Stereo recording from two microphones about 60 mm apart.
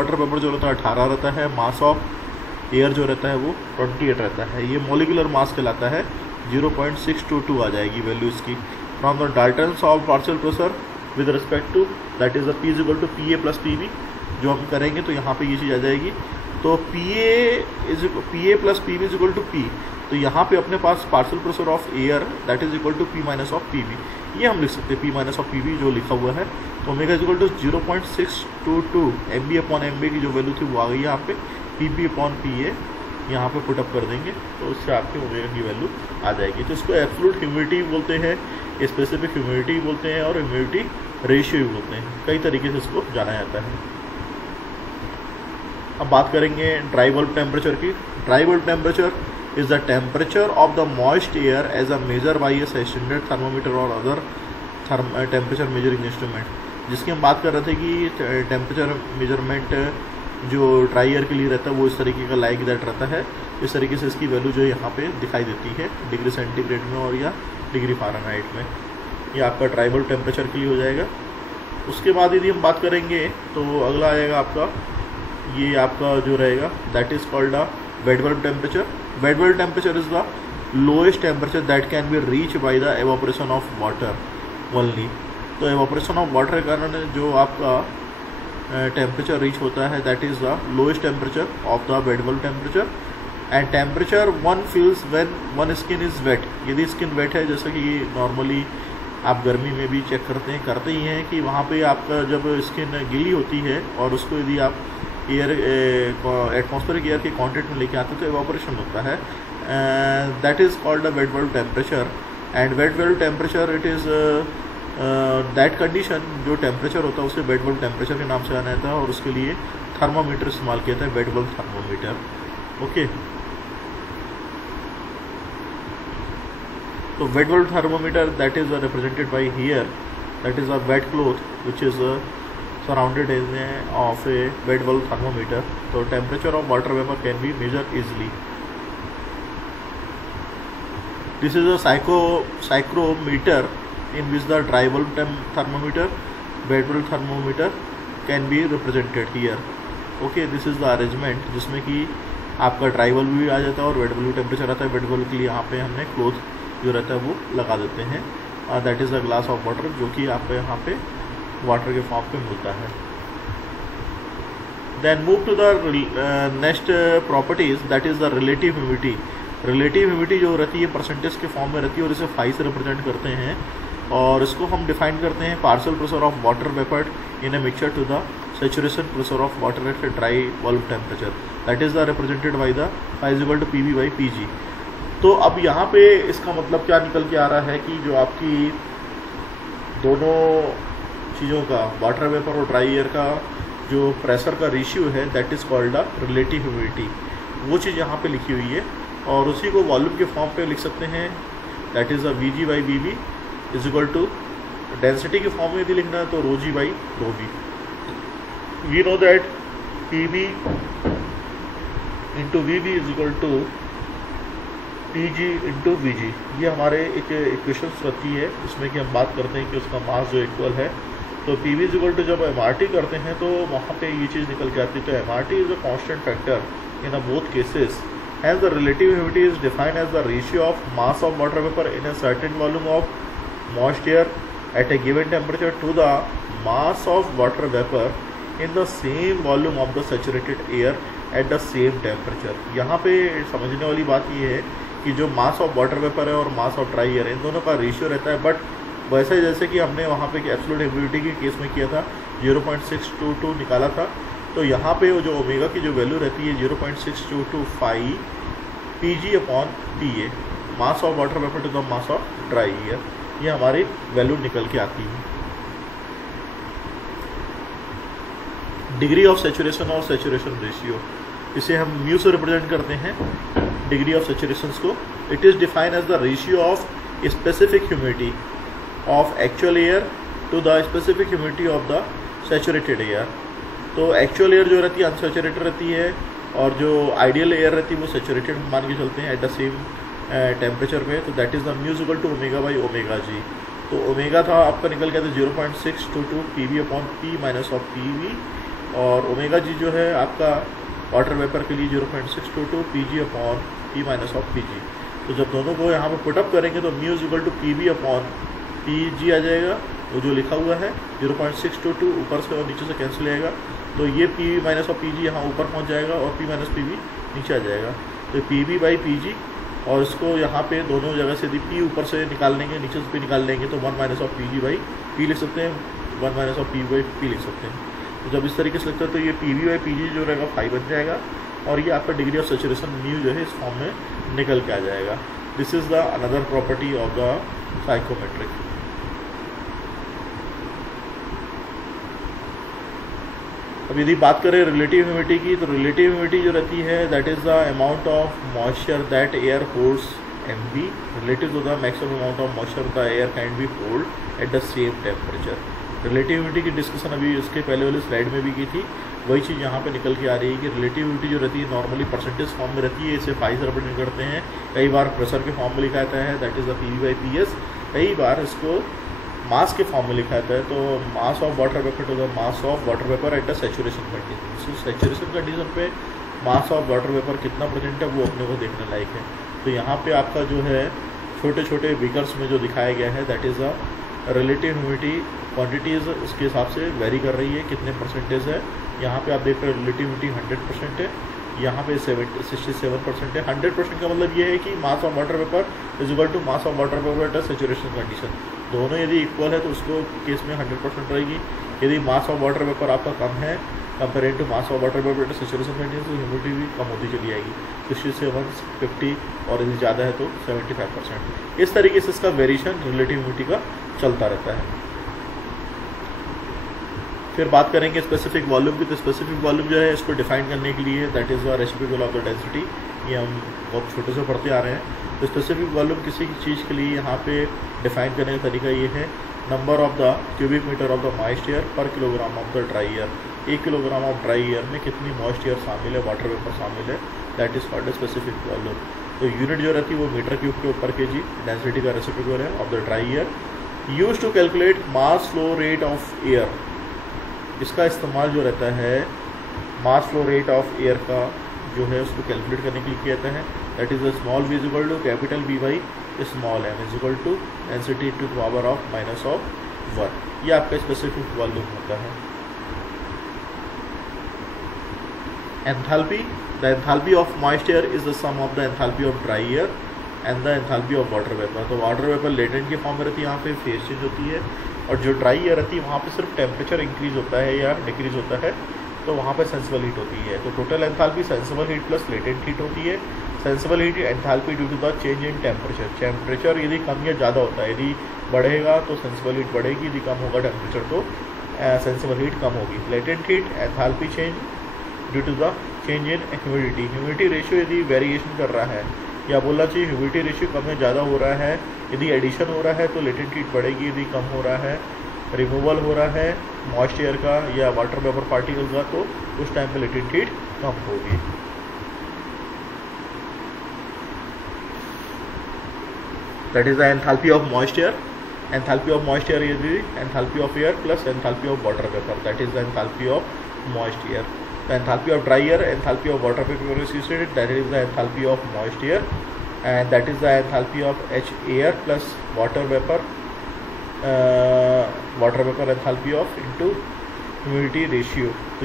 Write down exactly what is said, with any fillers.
Water bubble जो रहता है अठारह रहता है, मास ऑफ एयर जो रहता है वो अट्ठाईस रहता है। ये मॉलिक्यूलर मास कहलाता है, zero point six to to आ जाएगी वैल्यू इसकी। From the Dalton's of partial pressure with respect to that is the P is equal to P A plus P B, जो हम करेंगे तो यहाँ पे ये चीज़ आ जाएगी। तो P A is P A plus P B is equal to P, तो यहाँ पे अपने पास partial pressure of air that is equal to P minus of P B, ये हम लिख सकते हैं P minus of P B जो लिखा हुआ है। तो omega is equal to zero point six to to M B upon M B की जो वैल्यू थी वो आ गई यहाँ पे, P B upon P A यहाँ पे पुटअप कर देंगे तो उससे आपकी ओमेगा की वैल्यू आ जाएगी। तो इसको एब्सोल्यूट ह्यूमिडिटी बोलते हैं, स्पेसिफिक ह्यूमिडिटी बोलते हैं और ह्यूमिडिटी रेशियो भी बोलते हैं, कई तरीके से इसको जाना जाता है। अब बात करेंगे ड्राई बल्ब टेम्परेचर की। Dry bulb temperature is the temperature of the moist air as a measure by a standard thermometer or other therm temperature measuring instrument। जिसकी हम बात कर रहे थे कि टेम्परेचर मेजरमेंट जो ड्राई एयर के लिए रहता है वो इस तरीके का लाइक दैट रहता है। इस तरीके से इसकी वैल्यू जो है यहाँ पे दिखाई देती है डिग्री सेंटीग्रेड में और या डिग्री फ़ारेनहाइट में। ये आपका ड्राई बल्ब टेम्परेचर के लिए हो जाएगा। उसके बाद यदि हम बात करेंगे तो अगला आएगा आपका, ये आपका जो रहेगा that is called a wet bulb temperature. Wet bulb temperature is the lowest temperature that can be reach by the evaporation of water only. तो एवापोरेशन ऑफ वाटर के कारण जो आपका टेम्परेचर रीच होता है that is the lowest temperature of the wet bulb temperature. And temperature one feels when one skin is wait. यदि skin wait है, जैसा कि नॉर्मली आप गर्मी में भी चेक करते हैं करते ही हैं कि वहाँ पे आपका जब स्किन गीली होती है और उसको यदि आप एयर एटमॉस्फेरिक एयर के कॉन्टेक्ट में लेके आते हैं तो एवापोरेशन होता है, that is called a wet bulb temperature. And wet bulb temperature it is that condition, जो टेम्परेचर होता है उसे वेट बल्ब टेम्परेचर के नाम से जाना जाता है और उसके लिए थर्मामीटर इस्तेमाल किया जाता है, वेट बल्ब थर्मोमीटर। ओके, तो wet bulb thermometer that is represented by here, that is a wait cloth which is surrounded of a wet bulb thermometer। तो temperature of water vapor can be measured easily। This is a psycho psychrometer in which the dry bulb thermometer, wet bulb thermometer can be represented here। Okay, this is the arrangement जिसमें कि आपका dry bulb भी आ जाता है और wet bulb temperature आता है। Wet bulb के लिए यहाँ पे हमने क्लोथ जो रहता है वो लगा देते हैं, और that is a glass of water जो कि आपको यहाँ पे वाटर के फॉर्म पे मिलता है। Then move to the next properties that is the relative humidity. Relative humidity जो रहती है परसेंटेज के फॉर्म में रहती है और इसे फाइव से रिप्रेजेंट करते हैं, और इसको हम डिफाइन करते हैं partial pressure of water vapour in a mixture to the saturation pressure of water at dry bulb temperature, that is the represented by the five is equal to P B by P G. तो अब यहाँ पे इसका मतलब क्या निकल के आ रहा है कि जो आपकी दोनों चीज़ों का वाटर वेपर और ड्राई एयर का जो प्रेशर का रेशियो है that is called a relative humidity, वो चीज़ यहाँ पे लिखी हुई है। और उसी को वॉल्यूम के फॉर्म पे लिख सकते हैं, that is a we ji by B B is equal to, density के फॉर्म में यदि लिखना है तो रो जी by rho B. We know that P B into we B is equal to P G into we जी। ये हमारे एक equation रहती है इसमें कि हम बात करते हैं कि उसका मास जो इक्वल है, तो P V is equal to जब एम आर टी करते हैं तो वहाँ पे ये चीज़ निकल के आती है। तो M R T is a constant factor in a both cases, as the relative humidity is defined as the ratio of mass of water vapour in a certain volume of moist air at A given temperature to the mass of water vapour in the same volume of the saturated air at the same temperature. यहाँ पे समझने वाली बात ये है कि जो mass of water vapour है और mass of dry air in दोनों का रेशियो रहता है, बट वैसे जैसे कि हमने वहाँ पे एब्सोल्यूट ह्यूमिडिटी के केस में किया था zero point six to to निकाला था, तो यहाँ पे जो ओमेगा की जो वैल्यू रहती है zero point six to to five P G upon P A, mass of water vapour to the mass of dry air, ये हमारी वैल्यू निकल के आती है। डिग्री ऑफ सैचुरेशन और सैचुरेशन रेशियो, इसे हम म्यू से रिप्रेजेंट करते हैं डिग्री ऑफ सैचुरेशन को। It is defined as the ratio of specific humidity of actual air to the specific humidity of the saturated air। तो एक्चुअल एयर जो रहती है अनसैचुरेटेड रहती है और जो आइडियल एयर रहती है वो सैचुरेटेड मान के चलते हैं एट द सेम टेम्परेचर पे। तो that is the mu is equal to omega by omega जी। तो ओमेगा था आपका निकल गया था zero point six to to P V upon P minus of P V, और ओमेगा जी जो है आपका वाटर वेपर के लिए zero point six to to P G upon P minus of P G. तो जब दोनों को यहाँ पर पुटअप करेंगे तो mu is equal to P V upon P G आ जाएगा, वो जो लिखा हुआ है zero point six to to ऊपर से और नीचे से कैंसिल आएगा। तो ये P V minus of P G यहाँ ऊपर पहुँच जाएगा और पी माइनस पी वी नीचे आ जाएगा। तो P V by P G, और इसको यहाँ पे दोनों जगह से यदि पी ऊपर से निकाल लेंगे नीचे से पी निकाल लेंगे तो one minus of P G by P लिख सकते हैं, one minus of P by P लिख सकते हैं। तो जब इस तरीके से लिखते हैं तो ये P V by P G जो रहेगा फाइव बन जाएगा, और ये आपका डिग्री ऑफ सैचुरेशन म्यू जो है इस फॉर्म में निकल के आ जाएगा। This is the another property of the psychometric. अब यदि बात करें रिलेटिव ह्यूमिडिटी की, तो रिलेटिव ह्यूमिडिटी जो रहती है that is the amount of moisture that air holds M be relative to the maximum amount of moisture the air can be hold at the same temperature. Relative humidity की discussion अभी इसके पहले वाले slide में भी की थी, वही चीज़ यहाँ पे निकल के आ रही है कि रिलेटिव ह्यूमिडिटी जो रहती है नॉर्मली परसेंटेज फॉर्म में रहती है, इसे फाइव से रिप्रेजेंट करते हैं। कई बार प्रेशर के फॉर्म में लिखा जाता है that is the P V by P S, कई बार इसको मास के फॉर्म में लिखा जाता है। तो mass of water vapour to the mass of water vapour at the saturation condition. So saturation condition पे मास ऑफ वाटर वेपर कितना प्रेजेंट है वो अपने को देखने लायक है। तो यहाँ पे आपका जो है छोटे छोटे बीकर्स में जो दिखाया गया है that is a relative humidity quantities उसके हिसाब से वेरी कर रही है कितने परसेंटेज है। यहाँ पे आप देख रहे हैं रिलेटिव ह्यूमिडिटी हंड्रेड परसेंट है, यहाँ पे सेवेंटी सिक्सटी सेवन परसेंट है। हंड्रेड परसेंट का मतलब ये है कि mass of water vapour is equal to mass of water vapour eight saturation condition. दोनों यदि इक्वल है तो उसको केस में हंड्रेड परसेंट रहेगी। यदि मास ऑफ वाटर वेपर आपका कम है compare to mass of water vapour eight saturation condition तो ह्यूमिडिटी भी कम होती चली जाएगी, सिक्सटी सेवन फिफ्टी और यदि ज़्यादा है तो सेवेंटी फाइव परसेंट। इस तरीके से इसका वेरिएशन रिलेटिव ह्यूमिडिटी का चलता रहता है। फिर बात करेंगे स्पेसिफिक वॉल्यूम की। तो स्पेसिफिक वॉल्यूम जो है इसको डिफाइन करने के लिए that is the reciprocal of the density, ये हम बहुत छोटे से पढ़ते आ रहे हैं। तो स्पेसिफिक वॉल्यूम किसी चीज़ के लिए यहाँ पे डिफाइन करने का तरीका ये है number of the cubic metre of the moist air पर kilogram of the dry air. एक किलोग्राम ऑफ ड्राई एयर में कितनी मॉइस्ट एयर शामिल है, वाटर वेपर शामिल है, that is called specific volume. तो यूनिट जो रहती है वो मीटर क्यूब के ऊपर के जी डेंसिटी का रेसिप्रोकल है of the dry air. Use to calculate mass flow rate of air, इसका इस्तेमाल जो रहता है mass flow rate of air का जो है उसको कैलकुलेट करने के लिए किया जाता है। That is the small we is equal to capital V by small M is equal to density to the power of minus of one. ये आपका स्पेसिफिक वॉल्यूम होता है। Enthalpy, the enthalpy of moist air is the some of the enthalpy of dry air and the enthalpy of water vapour. तो water vapour latent के form में रहती है, यहाँ पे फेज चेंज होती है, और जो ड्राई एयर रहती है वहाँ पे सिर्फ टेम्परेचर इंक्रीज होता है या डिक्रीज होता है, तो वहाँ पे सेंसिबल हीट होती है। तो total enthalpy sensible heat plus latent heat होती है। Sensible heat enthalpy due to the change in temperature. Temperature यदि कम या ज़्यादा होता है, यदि बढ़ेगा तो सेंसिबल हीट बढ़ेगी, यदि कम होगा टेम्परेचर तो सेंसिबल हीट कम होगी। Latent heat enthalpy change due to the change in humidity. Humidity ratio यदि वेरिएशन कर रहा है, या बोलना चाहिए ह्यूमिडिटी रेशियो कम या ज़्यादा हो रहा है, यदि एडिशन हो रहा है तो लेटेंट हीट बढ़ेगी, यदि कम हो रहा है रिमूवल हो रहा है मॉइस्ट एयर का या वाटर वेपर पार्टिकल का तो उस टाइम पे लेटेंट हीट कम होगी। That is the enthalpy of moist air. Enthalpy of moist air यदि enthalpy of air plus enthalpy of water vapour, that is the enthalpy of moist air. The enthalpy of dry air, enthalpy of water vapor associated, that is the enthalpy of moist air, and that is the enthalpy of H air plus water vapor, uh, water vapor enthalpy of into humidity ratio.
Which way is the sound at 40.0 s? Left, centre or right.
Centre.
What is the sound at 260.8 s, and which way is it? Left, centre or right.
Speech, centre.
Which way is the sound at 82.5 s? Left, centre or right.
Centre.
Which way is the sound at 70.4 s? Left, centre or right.
Centre.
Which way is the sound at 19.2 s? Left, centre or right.
Right.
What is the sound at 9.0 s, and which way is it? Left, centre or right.
Speech, right.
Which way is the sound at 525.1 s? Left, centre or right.
Right.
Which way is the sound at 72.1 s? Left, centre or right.
Centre.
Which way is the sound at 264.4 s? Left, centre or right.
Right.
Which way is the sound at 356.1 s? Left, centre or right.
Centre.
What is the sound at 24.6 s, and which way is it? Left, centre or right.
Speech, right.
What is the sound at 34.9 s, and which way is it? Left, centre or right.
Speech, centre.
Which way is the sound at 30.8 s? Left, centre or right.
Right.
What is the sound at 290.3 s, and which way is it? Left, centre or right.
Speech, centre.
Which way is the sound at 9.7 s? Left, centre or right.
Right.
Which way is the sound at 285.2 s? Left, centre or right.
Centre.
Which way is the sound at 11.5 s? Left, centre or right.
Centre.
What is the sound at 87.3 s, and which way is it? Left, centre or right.
Speech, right.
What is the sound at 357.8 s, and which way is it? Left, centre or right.
Speech, centre.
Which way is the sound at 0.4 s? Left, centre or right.
Right.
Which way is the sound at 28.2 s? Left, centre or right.
Right.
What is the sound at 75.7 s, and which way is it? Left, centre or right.
A man's voice, centre.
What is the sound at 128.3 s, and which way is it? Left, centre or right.
Speech, centre.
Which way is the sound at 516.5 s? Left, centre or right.
Centre.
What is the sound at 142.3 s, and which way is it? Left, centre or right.
Speech, centre.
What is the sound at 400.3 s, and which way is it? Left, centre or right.
Speech, centre.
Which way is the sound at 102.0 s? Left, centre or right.
Centre.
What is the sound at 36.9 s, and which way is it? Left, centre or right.
Speech, centre.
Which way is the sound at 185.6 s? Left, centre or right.
Centre.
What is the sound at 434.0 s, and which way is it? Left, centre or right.
Speech, centre.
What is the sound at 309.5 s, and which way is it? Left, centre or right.
A man's voice, centre.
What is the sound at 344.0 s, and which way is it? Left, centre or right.
Speech, centre.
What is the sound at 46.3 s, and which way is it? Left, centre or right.
Speech, centre.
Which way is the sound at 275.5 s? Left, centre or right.
Centre.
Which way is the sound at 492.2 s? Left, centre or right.
Centre.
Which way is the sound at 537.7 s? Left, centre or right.
Centre.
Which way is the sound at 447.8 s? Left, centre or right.
Centre.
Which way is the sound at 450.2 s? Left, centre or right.
Centre.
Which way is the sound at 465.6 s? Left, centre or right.
Centre.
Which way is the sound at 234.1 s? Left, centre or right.
Right.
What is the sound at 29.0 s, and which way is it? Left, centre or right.
Speech, right.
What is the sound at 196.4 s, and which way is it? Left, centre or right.
Speech, right.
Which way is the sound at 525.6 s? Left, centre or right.
Centre.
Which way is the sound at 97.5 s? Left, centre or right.
Right.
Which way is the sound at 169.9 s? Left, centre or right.
Centre.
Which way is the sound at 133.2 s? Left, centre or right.
Centre.